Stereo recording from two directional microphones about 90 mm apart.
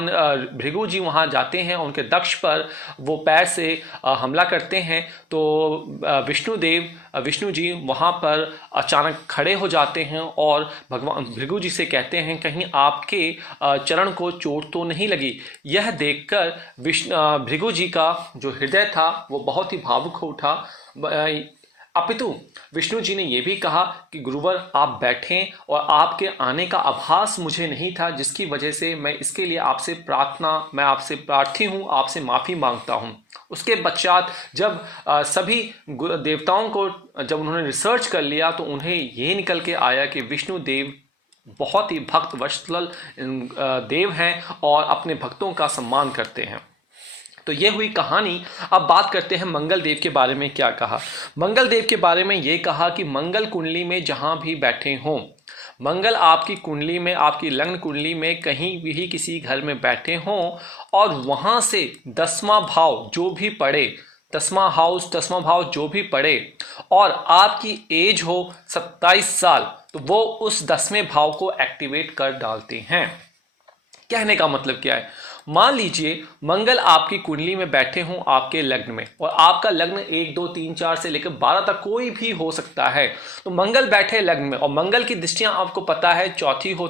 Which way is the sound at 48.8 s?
20° right (ahead or behind).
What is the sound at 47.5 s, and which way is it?
Speech, 45° right (ahead or behind).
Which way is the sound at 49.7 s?
50° right (ahead or behind).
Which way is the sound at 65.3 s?
20° right (ahead or behind).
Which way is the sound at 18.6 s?
40° right (ahead or behind).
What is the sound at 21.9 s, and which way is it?
Speech, 40° right (ahead or behind).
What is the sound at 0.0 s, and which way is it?
Speech, 25° right (ahead or behind).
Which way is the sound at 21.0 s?
45° right (ahead or behind).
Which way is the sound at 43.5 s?
30° right (ahead or behind).